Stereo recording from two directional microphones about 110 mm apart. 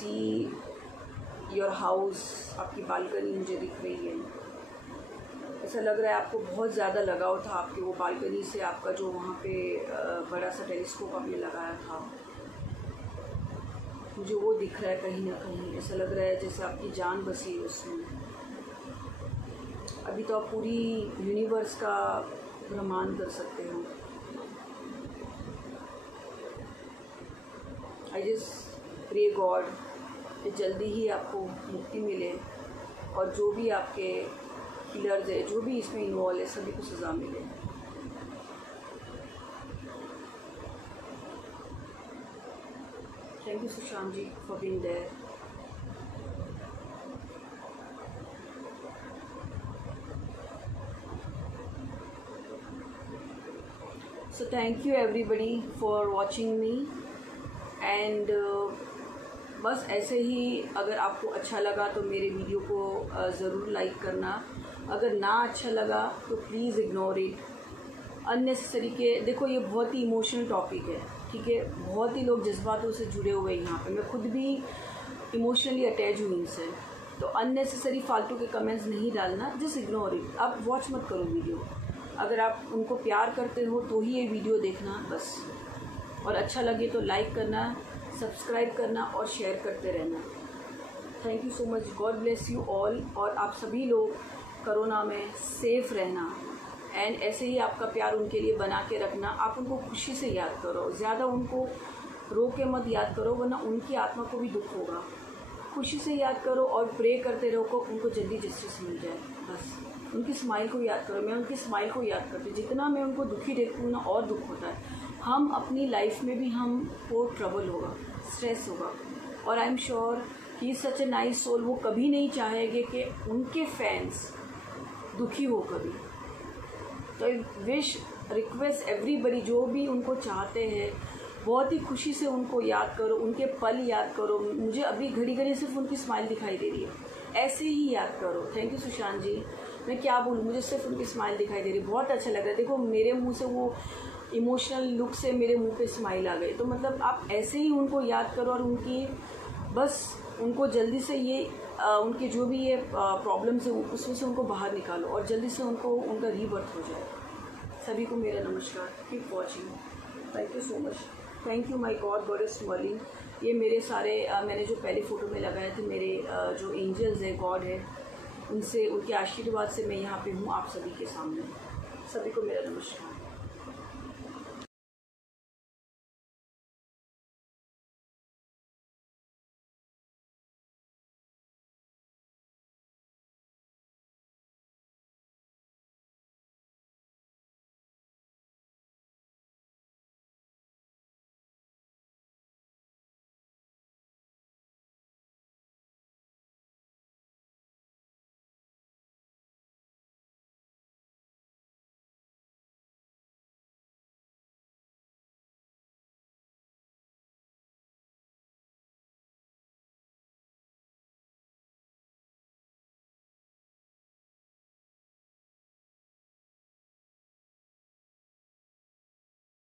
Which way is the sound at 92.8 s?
15° right (ahead or behind).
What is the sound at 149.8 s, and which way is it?
A woman's voice, 15° right (ahead or behind).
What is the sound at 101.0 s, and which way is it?
A woman's voice, 15° right (ahead or behind).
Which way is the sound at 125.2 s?
10° right (ahead or behind).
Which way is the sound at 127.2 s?
15° right (ahead or behind).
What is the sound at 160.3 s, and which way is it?
Speech, 15° right (ahead or behind).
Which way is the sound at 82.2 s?
20° right (ahead or behind).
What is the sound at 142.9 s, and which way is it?
A woman's voice, 15° right (ahead or behind).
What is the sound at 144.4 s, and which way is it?
A woman's voice, 10° right (ahead or behind).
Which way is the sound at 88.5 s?
15° right (ahead or behind).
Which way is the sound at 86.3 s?
15° right (ahead or behind).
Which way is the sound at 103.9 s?
15° right (ahead or behind).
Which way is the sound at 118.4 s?
15° right (ahead or behind).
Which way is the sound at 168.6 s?
15° right (ahead or behind).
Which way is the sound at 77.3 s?
15° right (ahead or behind).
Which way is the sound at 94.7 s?
15° right (ahead or behind).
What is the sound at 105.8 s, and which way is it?
A woman's voice, 15° right (ahead or behind).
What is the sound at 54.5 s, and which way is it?
A woman's voice, 15° right (ahead or behind).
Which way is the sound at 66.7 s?
20° right (ahead or behind).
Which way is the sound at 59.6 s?
15° right (ahead or behind).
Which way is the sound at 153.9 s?
10° right (ahead or behind).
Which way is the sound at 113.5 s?
10° right (ahead or behind).